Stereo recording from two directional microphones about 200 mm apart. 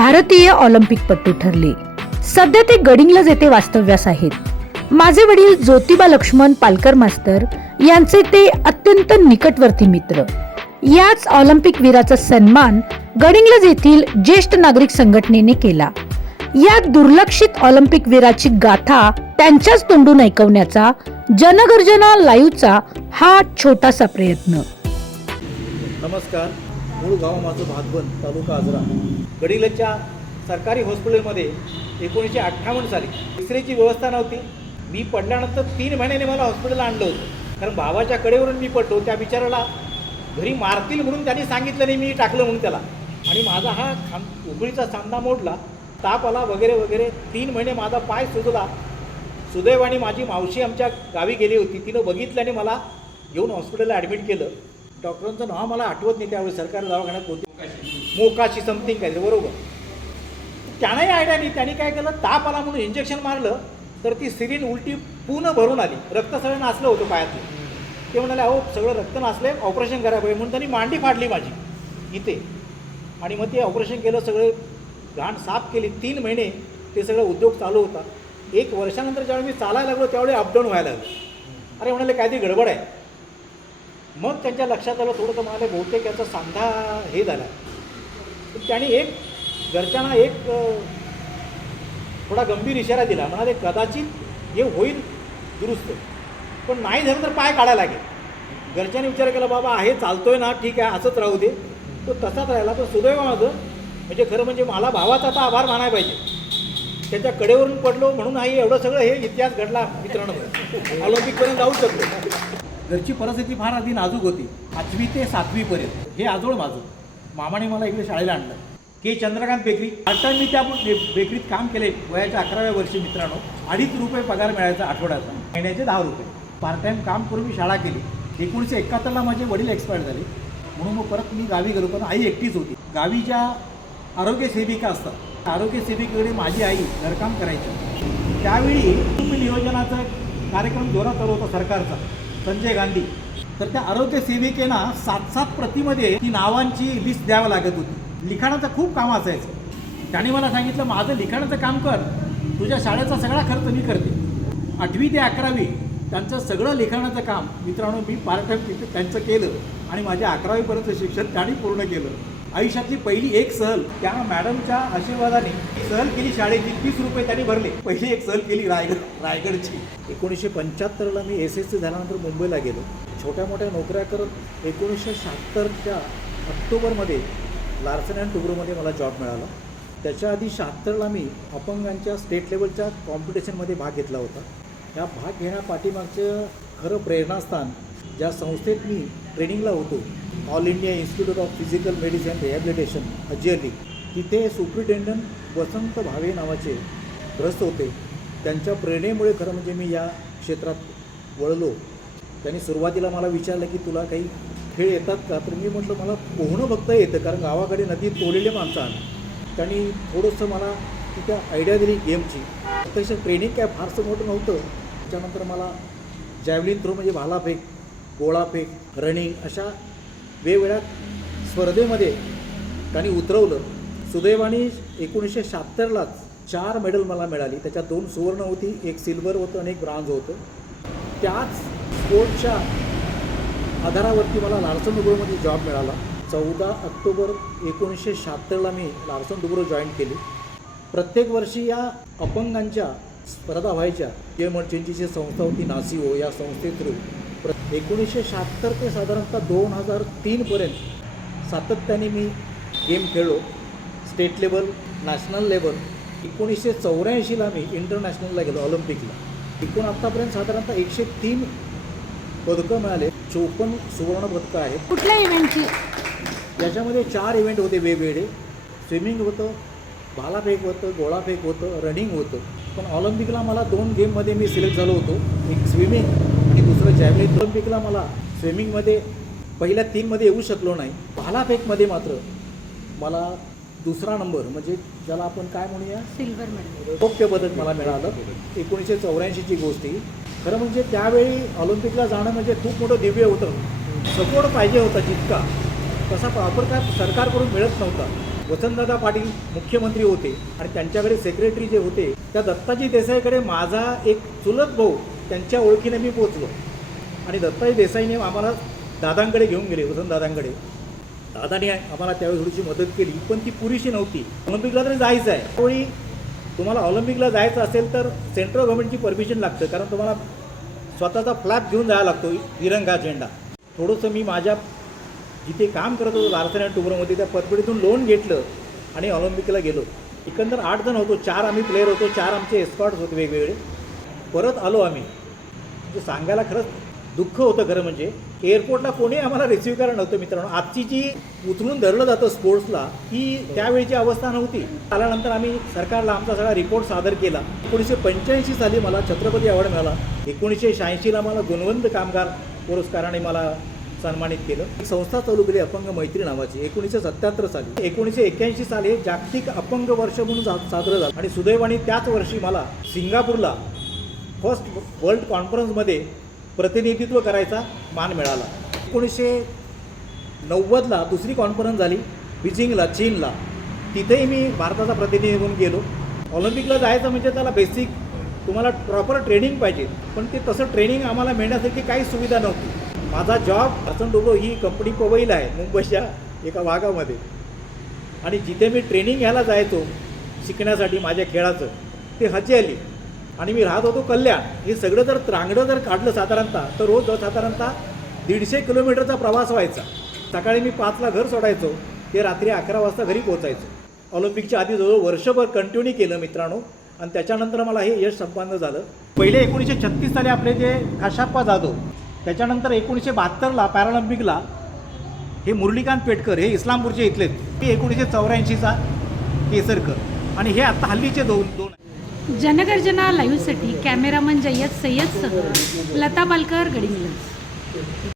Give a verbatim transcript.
भारतीय ऑलिम्पिकपटू ठरले. सध्या ते गडिंग्लज येथे वास्तव्यास आहेत. माझे वडील ज्योतिबा लक्ष्मण पालकर मास्तर यांचे ते अत्यंत निकटवर्ती मित्र. याच ऑलिम्पिक वीराचा सन्मान गडिंग्लज येथील ज्येष्ठ नागरिक संघटनेने केला. या दुर्लक्षित ऑलिम्पिक वीराची गाथा त्यांच्याच तोंडून ऐकवण्याचा जनगर्जना लाईव्हचा हा छोटासा प्रयत्न. नमस्कार. मूळ गाव माझं भातबन, तालुका आजरा. गडिंग्लजच्या सरकारी हॉस्पिटलमध्ये एकोणीसशे अठ्ठावन्न साली एक्सरेची व्यवस्था नव्हती. मी पडल्यानंतर तीन महिन्याने मला हॉस्पिटलला आणलं होतं, कारण भावाच्या कडेवरून मी पडलो. त्या बिचाराला घरी मारतील म्हणून त्यांनी सांगितलं नाही, मी टाकलं म्हणून त्याला. आणि माझा हा खां उकळीचा सांधा मोडला, ताप आला वगैरे वगैरे. तीन महिने माझा पाय सुजला. सुदैवाने माझी मावशी आमच्या गावी गेली होती, तिनं बघितल्याने मला घेऊन हॉस्पिटलला ॲडमिट केलं. डॉक्टरांचं नाव मला आठवत नाही त्यावेळी, सरकारी दवाखान्यात होते, मोकाशी समथिंग काय बरोबर. त्यांनाही आयडिया नाही. त्यांनी काय केलं, ताप आला म्हणून इंजेक्शन मारलं, तर ती सिरीन उलटी पूर्ण भरून आली. रक्त सगळं नाचलं होतं पायातलं. ते म्हणाले अहो सगळं रक्त नाचलं, ऑपरेशन करायला पाहिजे म्हणून त्यांनी मांडी फाडली माझी इथे. आणि मग ते ऑपरेशन केलं, सगळे घाण साफ केली. तीन महिने ते सगळं उद्योग चालू होता. एक वर्षानंतर ज्यावेळी मी चालायला लागलो त्यावेळी अपडाऊन व्हायला लागलं. अरे म्हणाले काहीतरी गडबड आहे. मग त्यांच्या लक्षात आलं थोडंसं, म्हणाले बहुतेक याचा सांधा हे झाला. तर त्यांनी एक घरच्यांना एक थोडा गंभीर इशारा दिला. म्हणाले कदाचित हे होईल दुरुस्त, पण नाही झालं तर पाय काढायला लागेल. घरच्यांनी विचार केला बाबा आहे चालतोय ना, ठीक आहे असंच राहू दे. तो तसाच राहिला. पण सुदैव माझं म्हणजे खरं म्हणजे मला भावाचा आता आभार मानायला पाहिजे. त्याच्या कडेवरून पडलो म्हणून आई एवढं सगळं हे इतिहास घडला मित्रांनो. ऑलिम्पिकपर्यंत जाऊ शकतो. घरची परिस्थिती फार आधी नाजूक होती. पाचवी ते सातवीपर्यंत हे आजोळ माझं. मामाने मला इकडे शाळेला आणलं. के चंद्रकांत बेकरी. आता मी त्या बेकरीत काम केले वयाच्या अकराव्या वर्षी मित्रांनो. अडीच रुपये पगार मिळायचा आठवड्याचा, महिन्याचे दहा रुपये. पार्ट टाईम काम करून मी शाळा केली. एकोणीसशे एकाहत्तरला माझे वडील एक्सपायर झाले, म्हणून मग परत मी गावी गेलो. पण आई एकटीच होती. गावी ज्या आरोग्य सेविका असतात, आरोग्य सेविकेकडे माझी आई घरकाम करायची. त्यावेळी कुटुंब नियोजनाचा कार्यक्रम जोरात चालू होता सरकारचा, संजय गांधी. तर त्या आरोग्य सेविकेना सात सात प्रतिमध्ये ती नावांची लिस्ट द्यावं लागत होती. लिखाणाचं खूप काम असायचं. त्याने मला सांगितलं माझं लिखाणाचं काम कर, तुझ्या शाळेचा सगळा खर्च मी करते. आठवी ते अकरावी त्यांचं सगळं लिखाणाचं काम मित्रांनो मी पार्ट टाईम तिथे त्यांचं केलं. आणि माझ्या अकरावीपर्यंत शिक्षण त्यांनी पूर्ण केलं. आयुष्यातली पहिली एक सहल त्या मॅडमच्या आशीर्वादाने सहल केली. शाळेची तीस रुपये त्यांनी भरले. पहिली एक सहल केली रायगड रायगडची. एकोणीसशे पंच्याहत्तरला मी एस एस सी झाल्यानंतर मुंबईला गेलो. छोट्या मोठ्या नोकऱ्या करत एकोणीसशे शहात्तरच्या ऑक्टोबरमध्ये लार्सन अँड टुब्रोमध्ये मला जॉब मिळाला. त्याच्या आधी शहात्तरला मी अपंगांच्या स्टेट लेवलच्या कॉम्पिटिशनमध्ये भाग घेतला होता. या भाग घेण्यापाठीमागचं खरं प्रेरणास्थान ज्या संस्थेत मी ट्रेनिंगला होतो, all India institute of physical medicine rehabilitation अजिअली, तिथे सुप्रिटेंडंट वसंत भावे नावाचे ग्रस्त होते. त्यांच्या प्रेरणेमुळे खरं म्हणजे मी या क्षेत्रात वळलो. त्यांनी सुरुवातीला मला विचारलं की तुला काही खेळ येतात का, तर मी म्हटलं मला पोहणं फक्त येतं, कारण गावाकडे नदीत पोहलेले माणसं आण. त्यांनी थोडंसं मला तिथे आयडिया दिली गेमची. तसं ट्रेनिंग काय फारसं मोठं नव्हतं. त्याच्यानंतर मला जॅव्हलिन थ्रो म्हणजे भालाफेक गोळाफेक, रनिंग अशा वेगवेगळ्या स्पर्धेमध्ये त्यांनी उतरवलं. सुदैवाने एकोणीसशे शहात्तरलाच चार मेडल मला मिळाली. त्याच्यात दोन सुवर्ण होती, एक सिल्वर होतं आणि एक ब्रांझ होतं. त्याच स्पोर्टच्या आधारावरती मला लार्सन दुबरोमध्ये जॉब मिळाला. चौदा ऑक्टोबर एकोणीसशे शहात्तरला मी लार्सन दुबरो जॉईन केली. प्रत्येक वर्षी या अपंगांच्या स्पर्धा व्हायच्या. जे मर्चंटची जी संस्था होती नासिओ, या संस्थे थ्रू एकोणीसशे शहात्तर ते साधारणतः दोन हजार तीनपर्यंत सातत्याने मी गेम खेळलो. State level, national level. एकोणीसशे चौऱ्याऐंशीला मी इंटरनॅशनलला गेलो, ऑलिम्पिकला. एकूण आत्तापर्यंत साधारणतः एकशे तीन पदकं मिळाले. चोपन्न सुवर्ण पदकं आहेत. कुठल्या इव्हेंटची? याच्यामध्ये चार इव्हेंट होते वेगवेगळे. स्विमिंग होतं, भालाफेक होतं, गोळाफेक होतं, रनिंग होतं. पण ऑलिम्पिकला मला दोन गेममध्ये मी सिलेक्ट झालो होतो, एक स्विमिंग आणि दुसरं जॅव्हलिन. ऑलिम्पिकला मला स्विमिंगमध्ये पहिल्या तीनमध्ये येऊ शकलो नाही. भालाफेकमध्ये मात्र मला दुसरा नंबर, म्हणजे ज्याला आपण काय म्हणूया, सिल्वर मेडल, रौप्य पदक मला मिळालं. एकोणीसशे चौऱ्याऐंशीची गोष्टी. खरं म्हणजे त्यावेळी ऑलिम्पिकला जाणं म्हणजे खूप मोठं दिव्य होतं. सपोर्ट पाहिजे होता जितका, तसा प्रॉपर काय सरकारकडून मिळत नव्हता. वसंतदादा पाटील मुख्यमंत्री होते आणि त्यांच्याकडे सेक्रेटरी जे होते त्या दत्ताजी देसाईकडे माझा एक चुलत भाऊ, त्यांच्या ओळखीने मी पोचलो. आणि दत्ताजी देसाईने आम्हाला दादांकडे घेऊन गेले, वसंतदादांकडे. दादाने आम्हाला त्यावेळी थोडीशी मदत केली, पण ती पुरेशी नव्हती. ऑलिम्पिकला तरी जायचं आहे. त्यावेळी तुम्हाला ऑलिम्पिकला जायचं असेल तर सेंट्रल गव्हर्नमेंटची परमिशन लागतं, कारण तुम्हाला स्वतःचा फ्लॅग घेऊन जायला लागतो, तिरंगा झेंडा. थोडंसं मी माझ्या जिथे काम करत होतो लार्सन अँड टुब्रोमध्ये त्या पतपेढीतून लोन घेतलं आणि ऑलिम्पिकला गेलो. एकंदर आठ जण होतो, चार आम्ही प्लेयर होतो, चार आमचे एस्कॉर्ट्स होते वेगवेगळे. परत आलो आम्ही. म्हणजे सांगायला खरंच दुःख होतं खरं म्हणजे. एअरपोर्टला कोणी आम्हाला रिसिव्ह करायला नव्हतं. मित्रांनो, आजची जी उचलून धरलं जातं स्पोर्ट्सला, ही त्यावेळीची अवस्था नव्हती. आल्यानंतर आम्ही सरकारला आमचा सगळा रिपोर्ट सादर केला. एकोणीसशे पंच्याऐंशी साली मला छत्रपती अवॉर्ड मिळाला. एकोणीसशे शहाऐंशीला मला गुणवंत कामगार पुरस्काराने मला सन्मानित केलं. एक संस्था चालू केली अपंग मैत्री नावाची एकोणीसशे सत्त्याहत्तर साली. एकोणीसशे एक्क्याऐंशी साली जागतिक अपंग वर्ष म्हणून साजरं झालं. आणि सुदैवाने त्याच वर्षी मला सिंगापूरला फर्स्ट वर्ल्ड कॉन्फरन्समध्ये प्रतिनिधित्व करायचा मान मिळाला. एकोणीसशे नव्वदला दुसरी कॉन्फरन्स झाली बीजिंगला, चीनला. तिथेही मी भारताचा प्रतिनिधी म्हणून गेलो. ऑलिम्पिकला जायचं म्हणजे त्याला बेसिक तुम्हाला प्रॉपर ट्रेनिंग पाहिजे, पण ते तसं ट्रेनिंग आम्हाला मिळण्यासाठी काही सुविधा नव्हती. माझा जॉब लार्सन टुब्रो ही कंपनी पवईला आहे, मुंबईच्या एका भागामध्ये. आणि जिथे मी ट्रेनिंग घ्यायला जायचो शिकण्यासाठी माझ्या खेळाचं, ते हजी आली. आणि मी राहत होतो कल्याण. हे सगळं जर त्रांगडं जर काढलं साधारणतः तर रोज साधारणतः दीडशे किलोमीटरचा प्रवास व्हायचा. सकाळी मी पाचला घर सोडायचो, ते रात्री अकरा वाजता घरी पोचायचो. ऑलिम्पिकच्या आधी जवळ वर्षभर कंटिन्यू केलं मित्रांनो. आणि त्याच्यानंतर मला हे यश संपन्न झालं. पहिले एकोणीसशे छत्तीस साली आपले जे काशाप्पा जाधव, त्याच्यानंतर एकोणीसशे बहात्तरला पॅरालिम्पिकला हे मुरलीकांत पेटकर, हे इस्लामपूरचे इथलेच. हे एकोणीसशे चौऱ्याऐंशीचा केसरकर. आणि हे आता हल्लीचे दोन दोन जनगर्जना लाईव्हसाठी कॅमेरामन जय्यद सय्यदसह लता पालकर, गडिंग्लज.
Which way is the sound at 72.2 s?
Centre (ahead or behind).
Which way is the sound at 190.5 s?
15° left (ahead or behind).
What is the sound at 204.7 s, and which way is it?
Speech, 15° left (ahead or behind).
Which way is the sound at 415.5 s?
5° left (ahead or behind).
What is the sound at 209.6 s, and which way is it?
Speech, 15° left (ahead or behind).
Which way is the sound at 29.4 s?
10° left (ahead or behind).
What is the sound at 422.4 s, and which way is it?
A man's voice, centre (ahead or behind).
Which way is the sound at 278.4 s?
15° left (ahead or behind).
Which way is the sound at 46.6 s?
5° left (ahead or behind).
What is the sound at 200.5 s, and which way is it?
Speech, 15° left (ahead or behind).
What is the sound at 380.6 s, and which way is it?
A man's voice, 5° left (ahead or behind).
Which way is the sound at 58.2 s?
5° left (ahead or behind).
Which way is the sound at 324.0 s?
5° left (ahead or behind).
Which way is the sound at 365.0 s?
10° left (ahead or behind).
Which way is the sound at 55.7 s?
10° left (ahead or behind).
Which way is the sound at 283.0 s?
10° left (ahead or behind).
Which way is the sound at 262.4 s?
15° left (ahead or behind).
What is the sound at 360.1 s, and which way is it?
Speech, 15° left (ahead or behind).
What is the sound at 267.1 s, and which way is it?
A man's voice, 15° left (ahead or behind).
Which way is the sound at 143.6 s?
15° left (ahead or behind).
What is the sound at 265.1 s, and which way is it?
A man's voice, 15° left (ahead or behind).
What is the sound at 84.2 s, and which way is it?
Speech, 5° left (ahead or behind).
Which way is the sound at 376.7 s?
5° left (ahead or behind).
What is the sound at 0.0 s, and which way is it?
Speech, 5° right (ahead or behind).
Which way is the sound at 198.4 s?
15° left (ahead or behind).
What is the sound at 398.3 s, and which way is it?
A man's voice, 10° left (ahead or behind).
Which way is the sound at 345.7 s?
10° left (ahead or behind).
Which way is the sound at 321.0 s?
10° left (ahead or behind).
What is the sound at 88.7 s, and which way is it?
A man's voice, 10° left (ahead or behind).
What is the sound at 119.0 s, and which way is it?
A man's voice, 10° left (ahead or behind).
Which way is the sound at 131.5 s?
15° left (ahead or behind).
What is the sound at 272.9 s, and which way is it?
A man's voice, 15° left (ahead or behind).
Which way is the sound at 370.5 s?
15° left (ahead or behind).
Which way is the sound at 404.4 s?
10° left (ahead or behind).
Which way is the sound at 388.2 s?
10° left (ahead or behind).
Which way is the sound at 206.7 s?
15° left (ahead or behind).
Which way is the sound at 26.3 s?
10° left (ahead or behind).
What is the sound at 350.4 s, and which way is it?
A man's voice, 10° left (ahead or behind).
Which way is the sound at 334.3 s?
10° left (ahead or behind).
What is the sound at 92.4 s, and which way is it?
A man's voice, 5° left (ahead or behind).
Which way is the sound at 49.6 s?
5° left (ahead or behind).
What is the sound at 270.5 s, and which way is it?
A man's voice, 15° left (ahead or behind).